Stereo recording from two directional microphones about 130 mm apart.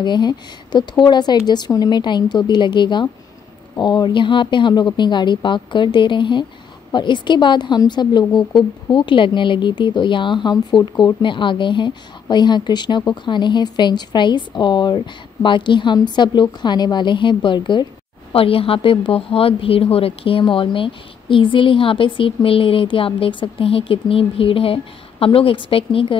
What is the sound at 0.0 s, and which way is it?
A woman's voice, 35° left (ahead or behind).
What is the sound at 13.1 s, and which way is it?
A woman's voice, 35° left (ahead or behind).